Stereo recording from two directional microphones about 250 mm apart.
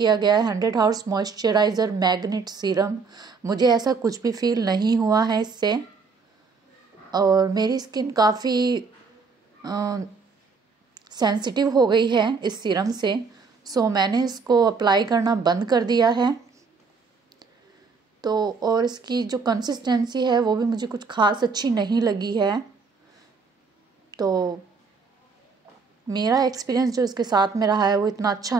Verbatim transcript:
किया गया है hundred hours moisturiser magnet serum. मुझे ऐसा कुछ भी फील नहीं हुआ है इससे, और मेरी स्किन काफ़ी सेंसिटिव हो गई है इस सीरम से, सो मैंने इसको अप्लाई करना बंद कर दिया है। तो और इसकी जो कंसिस्टेंसी है वो भी मुझे कुछ ख़ास अच्छी नहीं लगी है। तो मेरा एक्सपीरियंस जो इसके साथ में रहा है वो इतना अच्छा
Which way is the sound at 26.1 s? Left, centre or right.
Centre.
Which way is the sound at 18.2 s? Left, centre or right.
Centre.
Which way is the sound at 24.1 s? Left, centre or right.
Centre.